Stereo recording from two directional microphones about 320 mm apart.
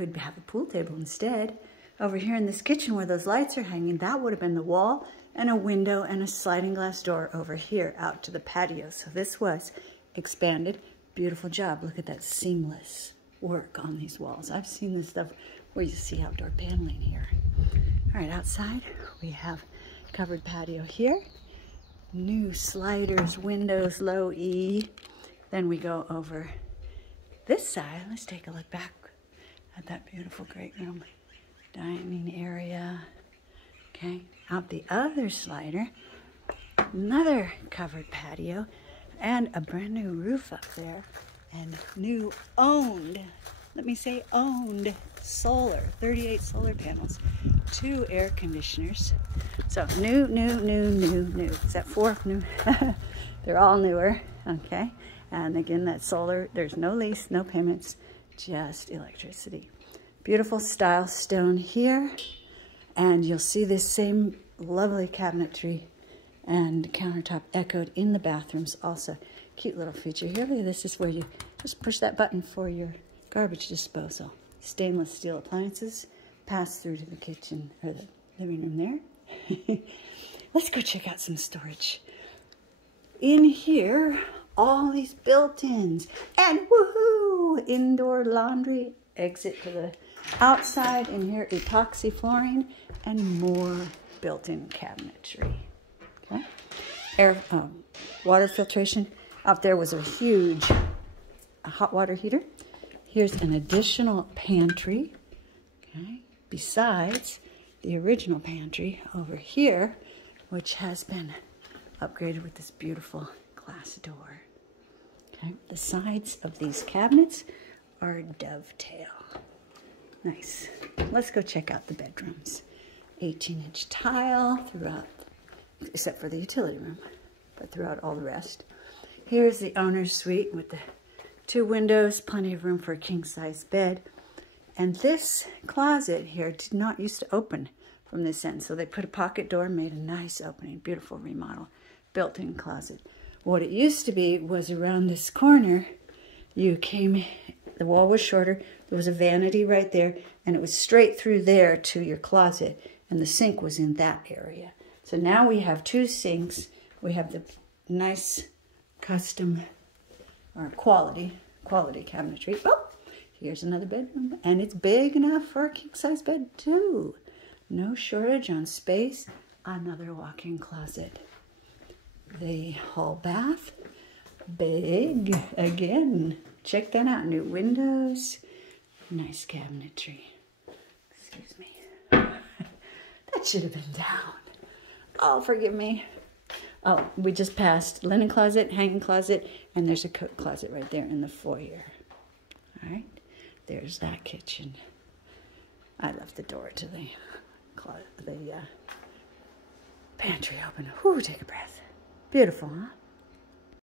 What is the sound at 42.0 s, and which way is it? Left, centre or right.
Speech, centre.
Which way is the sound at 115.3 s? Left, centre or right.
Centre.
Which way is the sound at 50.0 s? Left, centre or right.
Centre.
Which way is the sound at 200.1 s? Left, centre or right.
Centre.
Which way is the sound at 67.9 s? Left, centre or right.
Centre.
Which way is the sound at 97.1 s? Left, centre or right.
Right.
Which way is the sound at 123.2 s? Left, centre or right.
Centre.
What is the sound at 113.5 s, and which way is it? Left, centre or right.
Whispering, centre.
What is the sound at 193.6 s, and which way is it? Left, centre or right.
Speech, right.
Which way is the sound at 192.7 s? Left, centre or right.
Right.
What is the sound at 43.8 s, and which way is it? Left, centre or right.
Speech, left.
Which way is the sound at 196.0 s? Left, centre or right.
Centre.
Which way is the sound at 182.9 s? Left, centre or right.
Centre.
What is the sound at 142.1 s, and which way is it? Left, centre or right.
Speech, centre.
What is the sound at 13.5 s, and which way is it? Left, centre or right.
A woman's voice, right.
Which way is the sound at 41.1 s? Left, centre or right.
Left.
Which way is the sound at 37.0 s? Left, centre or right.
Centre.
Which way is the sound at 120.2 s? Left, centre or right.
Right.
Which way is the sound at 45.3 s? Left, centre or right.
Left.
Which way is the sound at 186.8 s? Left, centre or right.
Centre.